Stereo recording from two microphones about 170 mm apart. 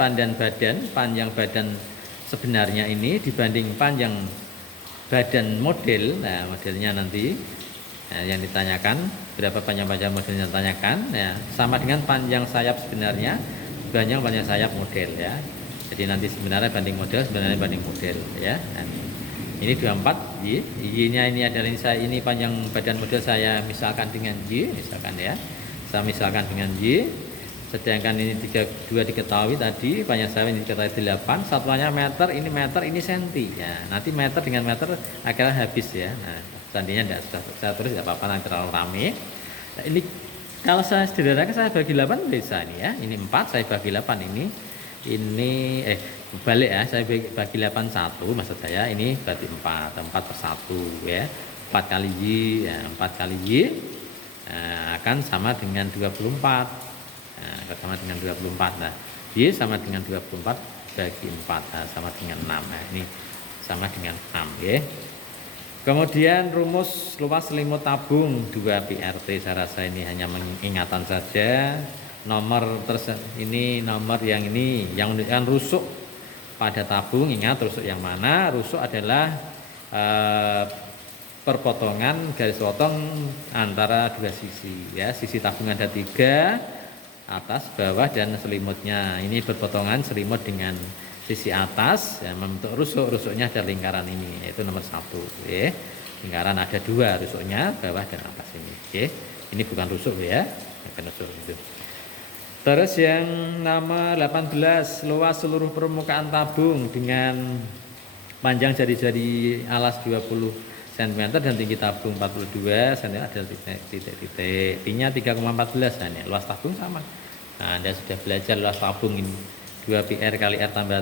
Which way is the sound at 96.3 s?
55° left (ahead or behind).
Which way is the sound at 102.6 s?
60° left (ahead or behind).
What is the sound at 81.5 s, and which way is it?
Speech, 55° left (ahead or behind).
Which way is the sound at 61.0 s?
60° left (ahead or behind).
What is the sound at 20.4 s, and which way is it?
Speech, 60° left (ahead or behind).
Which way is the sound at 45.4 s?
60° left (ahead or behind).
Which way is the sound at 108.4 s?
55° left (ahead or behind).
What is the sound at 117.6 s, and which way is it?
Speech, 50° left (ahead or behind).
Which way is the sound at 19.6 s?
55° left (ahead or behind).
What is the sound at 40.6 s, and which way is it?
Speech, 65° left (ahead or behind).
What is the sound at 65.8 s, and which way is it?
Speech, 60° left (ahead or behind).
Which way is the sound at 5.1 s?
55° left (ahead or behind).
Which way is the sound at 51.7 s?
60° left (ahead or behind).